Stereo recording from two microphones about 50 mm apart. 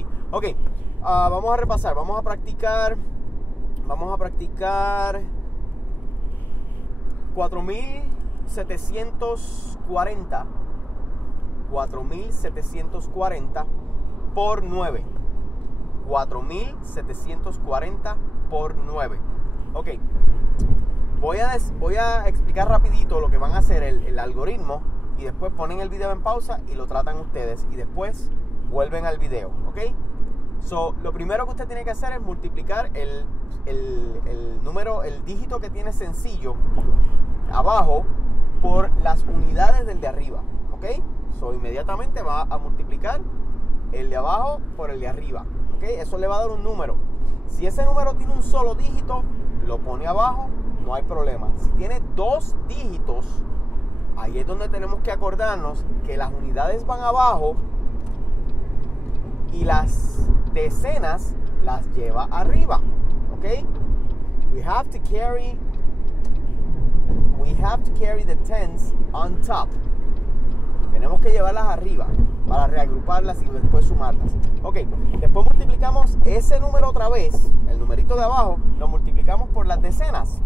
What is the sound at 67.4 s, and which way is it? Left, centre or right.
Speech, left.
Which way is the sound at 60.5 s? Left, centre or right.
Left.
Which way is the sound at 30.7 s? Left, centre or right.
Left.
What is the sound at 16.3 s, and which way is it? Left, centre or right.
Speech, left.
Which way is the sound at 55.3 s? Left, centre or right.
Left.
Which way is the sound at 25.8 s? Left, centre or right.
Left.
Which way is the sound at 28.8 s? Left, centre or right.
Left.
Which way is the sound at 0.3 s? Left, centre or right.
Left.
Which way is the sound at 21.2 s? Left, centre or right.
Left.